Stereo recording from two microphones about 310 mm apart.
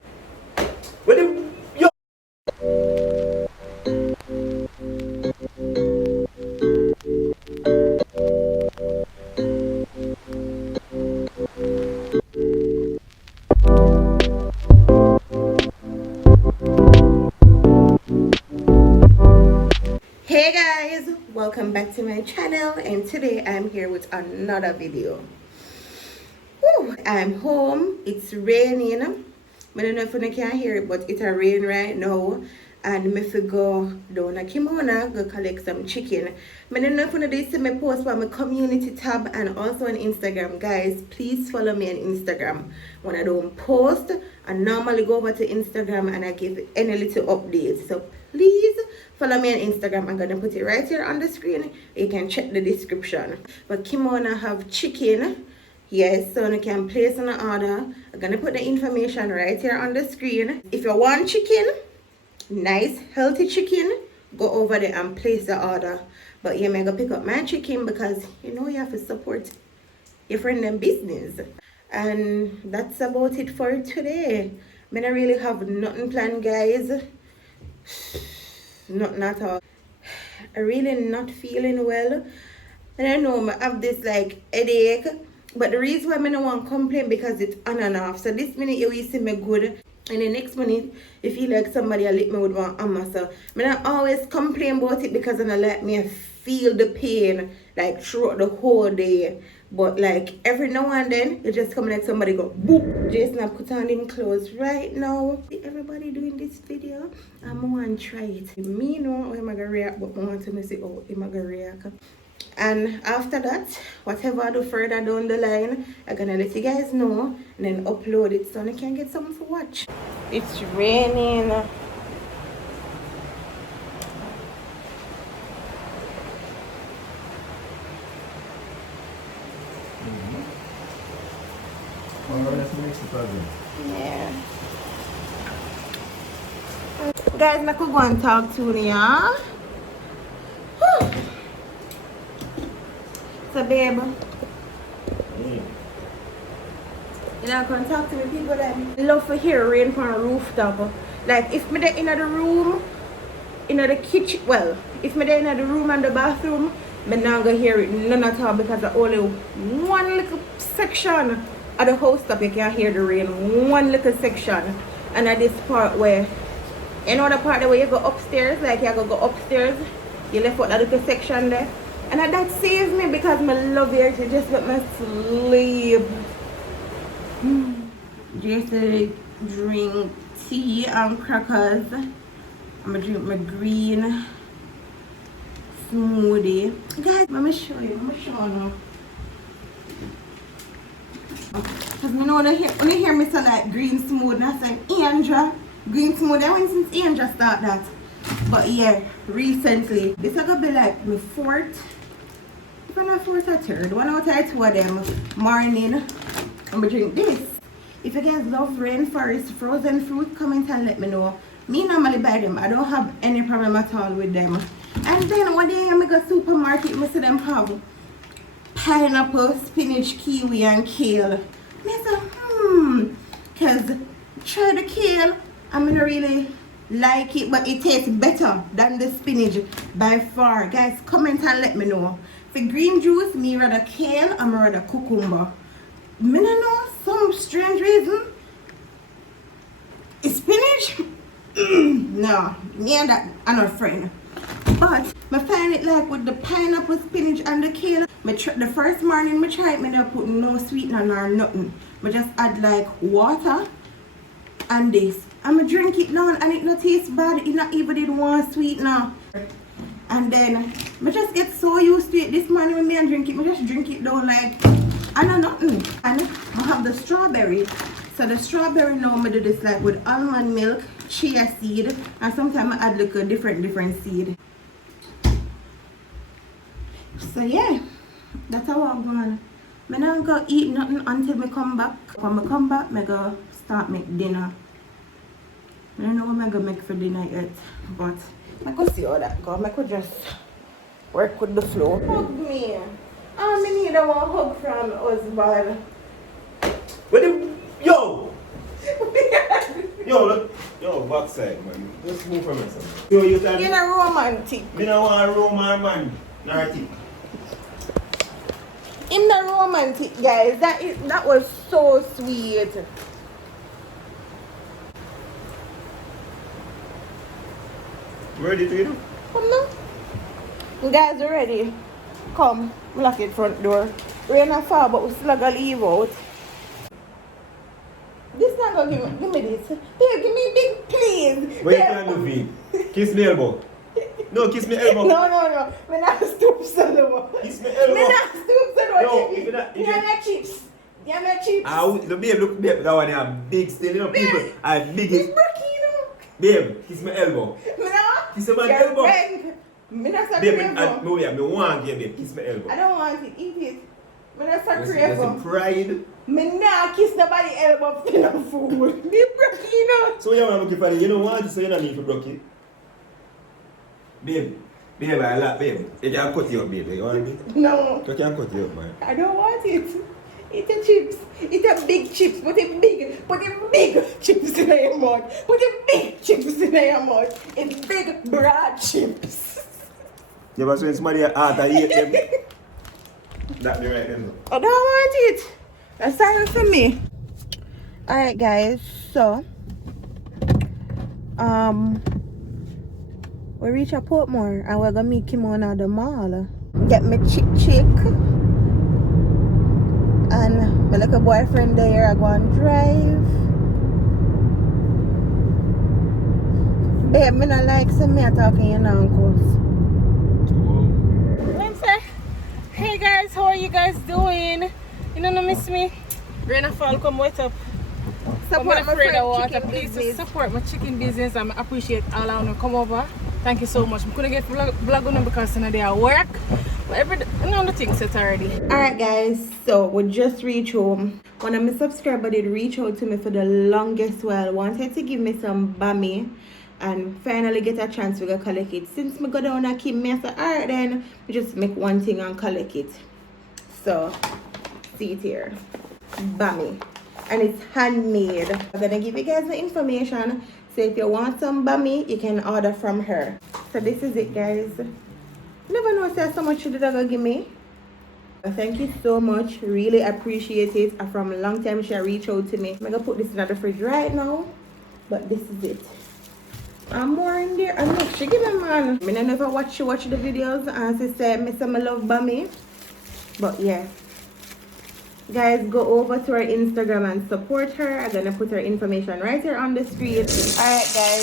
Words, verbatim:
Hey guys, welcome back to my channel, and today I'm here with another video. Woo, I'm home. It's raining. I don't know if you can hear it, but it's a rain right now, and I have to go down to Kimona go collect some chicken. I don't know if you see my post on my community tab and also on Instagram. Guys, please follow me on Instagram. When I don't post, I normally go over to Instagram and I give any little updates. So please follow me on Instagram. I'm gonna put it right here on the screen. You can check the description. But Kimona have chicken. Yes, so you can place an order. I'm gonna put the information right here on the screen. If you want chicken, nice healthy chicken, go over there and place the order. But yeah, I'm gonna pick up my chicken because you know you have to support your friend and business. And that's about it for today. I don't really have nothing planned, guys. Nothing at all. I'm really not feeling well. And I know I have this like headache. But the reason why I don't want to complain because it's on and off. So this minute you will see me good. And the next minute you feel like somebody will lick me with one hammer. So I don't always complain about it because I don't like me feel the pain like throughout the whole day. But like every now and then you just come like somebody go boop. Jason I put on him clothes right now. Everybody doing this video. I'm going to try it. Me know how I'm going to react, but I want to say oh I'm going to react. And after that, whatever I do further down the line, I'm gonna let you guys know and then upload it so you can get something to watch. It's raining. Mm-hmm. Well, that's the next problem. Yeah. Guys, I could go and talk to you. Yeah? So babe, mm. you know, can talk to me people that love to hear rain from a rooftop. Like if me there in the room, in the kitchen, well, if me there in the room and the bathroom, me not gonna hear it none at all because there's only one little section of the house top you can hear the rain. One little section, and at this part where, you know the part where you go upstairs, like you go go upstairs, you left out that little section there. And that saves me because I love it to just let me sleep. Just uh, drink tea and crackers. I'm gonna drink my green smoothie. Guys, let me show you. Let me show you. Because you know when you hear, when you hear me say like green smoothie, I say Andra. Green smoothie, I went since Andra start that. But yeah, recently, this is gonna be like my fourth. If I'm not fourth or third, one out of two of them morning, I'm gonna drink this. If you guys love rainforest frozen fruit, comment and let me know. Me normally buy them. I don't have any problem at all with them. And then one day I go to supermarket, I see them have pineapple, spinach, kiwi, and kale. I say, hmm, because try the kale, I'm gonna really like it, but it tastes better than the spinach by far. Guys, comment and let me know. For green juice, me rather kale and me rather cucumber. Me don't know, some strange reason. It's spinach? No, me and that I'm not a friend. But I find it like with the pineapple, spinach and the kale. Me try, the first morning I try it, I don't put no sweetener or nothing. I just add like water and this. I'm going to drink it now and it not taste bad. It not even did one sweet now. And then I just get so used to it. This morning when me and drink it, I just drink it down like I know nothing. And I have the strawberry. So the strawberry now I do this like with almond milk, chia seed, and sometimes I add like a different different seed. So yeah, that's how I'm going. I'm not going to eat nothing until I come back. When I come back, I'm going to start make dinner. I don't know what I'm going to make for dinner yet, but I go see how that goes. I could just work with the flow. Hug me. I need a one hug from husband. What the? Yo! yo, look. Yo, backside, man. Just move from myself. Yo, you tell me. You're a romantic. You don't want a roman man. Narrative. I'm not romantic, guys. That is that was so sweet. Ready to eat? Come now. Guys, we're ready. Come, lock it front door. We're not far, but we still gotta leave out. This not gonna give me, give me this. Babe, give me big, please. What you trying to feed? Kiss me elbow. No, kiss me elbow. No, no, no. I'm not stoop so Kiss me elbow. I'm not stoop so No, if you're not... You're not chips. You're not chips. Ah, look, babe, look, babe, that one are big still. You know, people are big. It's broken, you know. Babe, kiss my elbow. No. Kiss my elbow. Babe, I'm not so babe, I, no, yeah, I want you, babe. Kiss my elbow. I don't want it. Eat it. I'm not so crave. There's some pride. I'm not kiss nobody elbow for the food. Be broken, you know. So you want to look for it. You don't want it, so you don't need to broke it. Babe, babe, I like babe. You can cut you up, babe. You want it? No. You can cut you up, man. I don't want it. It's a chips. It's a big chips. Put a big, put a big chips in your mouth. Put a big chips in your mouth. It's big, broad chips. You ever seen somebody out and eat them? That be right then. I don't want it. That's silent for me. Alright, guys. So, um, we reach a Portmore and we're gonna meet Kimona at the mall. Get me chick chick. And my little boyfriend there, I go and drive. Babe, me not like some me talking in uncles. Let me say, hey guys, how are you guys doing? You don't miss me? Rain fall, come wait up. Support my friend water. Please business. Support my chicken business and I appreciate all of you come over. Thank you so much. I couldn't get vlog, vlog on because you know, they are work. But every you know the things set already. Alright guys, so we just reached home. One of my subscribers did reach out to me for the longest while. Wanted to give me some bammy and finally get a chance to go collect it. Since me go down and keep me, I said alright then we just make one thing and collect it. So see it here. Bammy. And it's handmade. I'm gonna give you guys the information. So if you want some bammy, you can order from her. So this is it guys. Never know say so much you did gonna give me. Thank you so much. Really appreciate it. From a long time she reached out to me. I'm gonna put this in the fridge right now. But this is it. I'm more in there. And look, she give me man. I never watch she watch the videos and she said me some love bammy. But yeah. Guys, go over to her Instagram and support her. I'm gonna put her information right here on the screen. Alright guys.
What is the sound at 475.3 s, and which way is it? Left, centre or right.
Speech, centre.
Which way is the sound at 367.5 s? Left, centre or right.
Right.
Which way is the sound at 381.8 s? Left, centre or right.
Right.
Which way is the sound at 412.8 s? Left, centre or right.
Centre.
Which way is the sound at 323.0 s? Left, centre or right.
Centre.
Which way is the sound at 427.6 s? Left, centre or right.
Centre.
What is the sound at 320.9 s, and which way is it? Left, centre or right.
A woman's voice, centre.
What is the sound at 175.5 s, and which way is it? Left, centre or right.
A woman's voice, centre.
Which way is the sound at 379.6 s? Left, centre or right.
Right.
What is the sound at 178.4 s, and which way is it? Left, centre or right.
A woman's voice, centre.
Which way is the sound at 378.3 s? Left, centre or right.
Right.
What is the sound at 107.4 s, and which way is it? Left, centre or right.
Speech, centre.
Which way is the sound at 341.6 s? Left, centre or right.
Centre.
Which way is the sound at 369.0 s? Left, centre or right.
Right.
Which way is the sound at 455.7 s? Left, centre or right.
Centre.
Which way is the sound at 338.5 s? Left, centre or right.
Right.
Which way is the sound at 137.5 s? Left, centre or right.
Centre.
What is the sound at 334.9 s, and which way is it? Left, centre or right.
A woman's voice, centre.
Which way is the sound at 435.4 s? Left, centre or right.
Centre.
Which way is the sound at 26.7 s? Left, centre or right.
Centre.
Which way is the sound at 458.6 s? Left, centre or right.
Centre.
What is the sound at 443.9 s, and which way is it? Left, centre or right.
A woman's voice, centre.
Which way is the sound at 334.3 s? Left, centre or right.
Centre.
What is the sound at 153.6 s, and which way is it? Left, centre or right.
A woman's voice, centre.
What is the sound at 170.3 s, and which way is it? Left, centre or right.
A woman's voice, centre.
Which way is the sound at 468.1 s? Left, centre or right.
Centre.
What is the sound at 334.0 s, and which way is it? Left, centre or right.
Whimper, right.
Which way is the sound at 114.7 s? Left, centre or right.
Centre.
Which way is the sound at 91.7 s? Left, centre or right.
Centre.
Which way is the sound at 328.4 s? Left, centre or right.
Centre.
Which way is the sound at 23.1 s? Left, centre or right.
Centre.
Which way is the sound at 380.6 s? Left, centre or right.
Centre.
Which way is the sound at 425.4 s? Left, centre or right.
Centre.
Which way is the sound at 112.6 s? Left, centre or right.
Centre.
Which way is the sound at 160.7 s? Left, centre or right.
Centre.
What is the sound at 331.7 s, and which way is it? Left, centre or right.
A woman's voice, centre.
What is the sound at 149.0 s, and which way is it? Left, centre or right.
A woman's voice, centre.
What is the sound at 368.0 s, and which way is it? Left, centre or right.
Speech, centre.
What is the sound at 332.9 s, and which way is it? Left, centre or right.
A man's voice, centre.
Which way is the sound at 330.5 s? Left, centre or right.
Right.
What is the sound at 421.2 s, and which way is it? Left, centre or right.
A woman's voice, centre.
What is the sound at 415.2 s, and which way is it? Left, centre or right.
A woman's voice, centre.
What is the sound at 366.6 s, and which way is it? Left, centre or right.
Speech, centre.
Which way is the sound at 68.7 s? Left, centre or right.
Centre.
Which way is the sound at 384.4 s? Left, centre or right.
Centre.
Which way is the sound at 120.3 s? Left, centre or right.
Centre.